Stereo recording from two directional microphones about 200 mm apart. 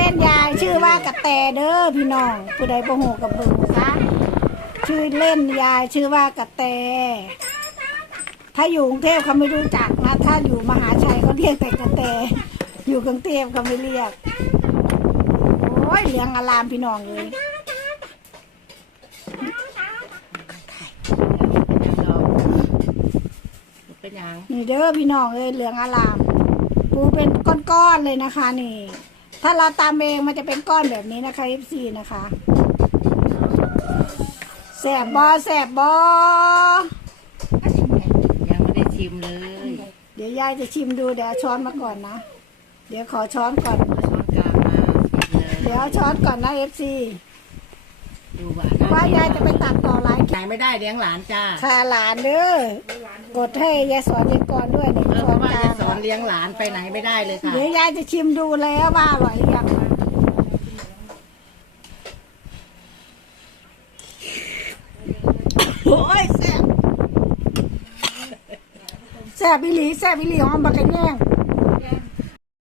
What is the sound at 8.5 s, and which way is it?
Speech, 25° left (ahead or behind).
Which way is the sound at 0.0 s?
20° left (ahead or behind).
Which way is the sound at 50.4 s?
55° right (ahead or behind).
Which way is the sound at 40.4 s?
25° left (ahead or behind).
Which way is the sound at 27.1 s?
25° left (ahead or behind).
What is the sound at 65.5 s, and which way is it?
Sneeze, 30° left (ahead or behind).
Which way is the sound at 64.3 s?
30° right (ahead or behind).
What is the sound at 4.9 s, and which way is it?
Speech, 25° left (ahead or behind).